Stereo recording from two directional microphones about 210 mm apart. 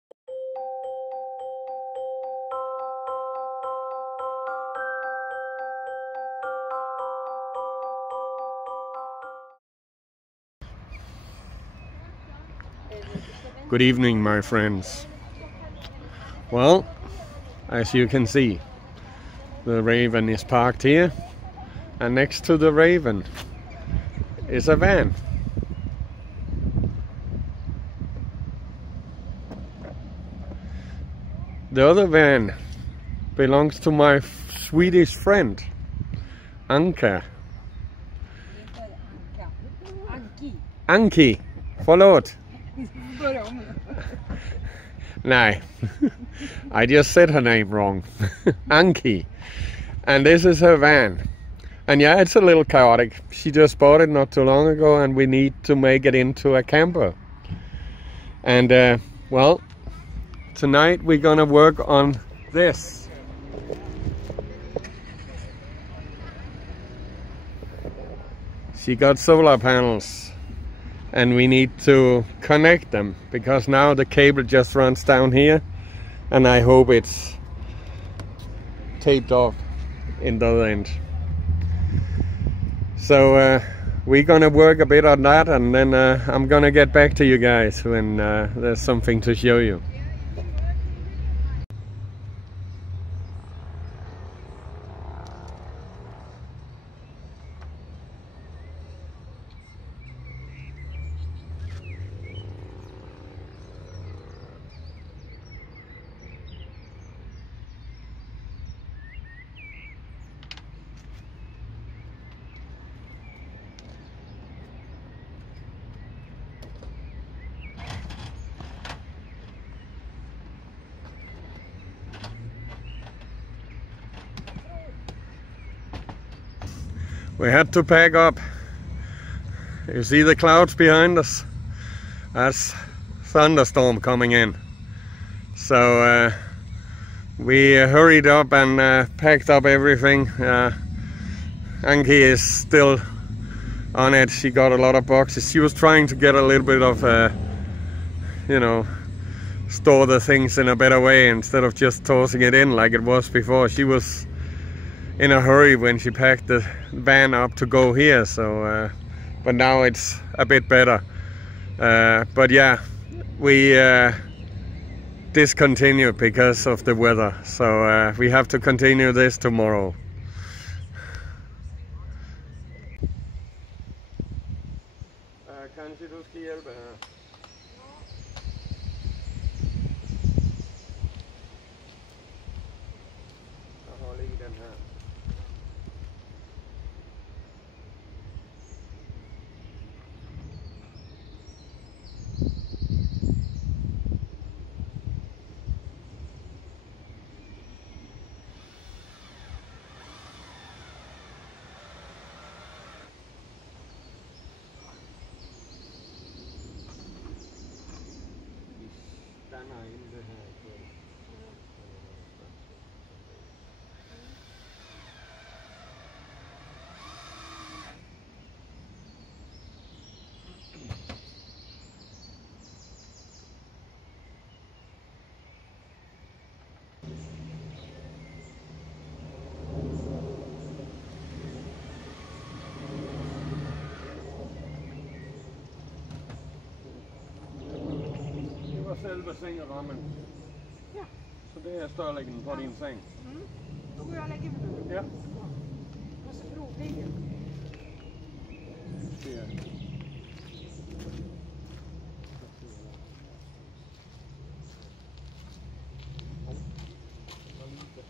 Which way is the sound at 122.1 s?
5° left (ahead or behind).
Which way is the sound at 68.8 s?
10° left (ahead or behind).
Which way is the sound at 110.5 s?
Centre (ahead or behind).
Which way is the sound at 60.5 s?
5° left (ahead or behind).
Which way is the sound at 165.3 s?
10° right (ahead or behind).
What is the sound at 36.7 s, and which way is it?
Speech, 5° right (ahead or behind).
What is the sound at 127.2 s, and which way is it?
A man's voice, 5° right (ahead or behind).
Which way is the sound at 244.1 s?
Centre (ahead or behind).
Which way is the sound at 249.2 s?
Centre (ahead or behind).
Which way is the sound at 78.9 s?
20° right (ahead or behind).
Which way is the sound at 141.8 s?
5° right (ahead or behind).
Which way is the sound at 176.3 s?
5° right (ahead or behind).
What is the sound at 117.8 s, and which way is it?
Sliding door, centre (ahead or behind).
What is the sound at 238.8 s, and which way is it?
Speech, 10° right (ahead or behind).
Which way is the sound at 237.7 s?
10° right (ahead or behind).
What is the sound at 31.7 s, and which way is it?
Speech, 5° right (ahead or behind).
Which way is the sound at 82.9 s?
15° right (ahead or behind).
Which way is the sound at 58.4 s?
5° right (ahead or behind).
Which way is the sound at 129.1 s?
5° right (ahead or behind).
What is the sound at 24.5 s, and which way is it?
Speech, 5° right (ahead or behind).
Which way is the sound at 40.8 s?
10° right (ahead or behind).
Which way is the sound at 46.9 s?
5° right (ahead or behind).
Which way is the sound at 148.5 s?
5° right (ahead or behind).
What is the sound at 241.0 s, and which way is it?
Speech, centre (ahead or behind).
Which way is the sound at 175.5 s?
5° right (ahead or behind).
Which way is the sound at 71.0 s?
10° right (ahead or behind).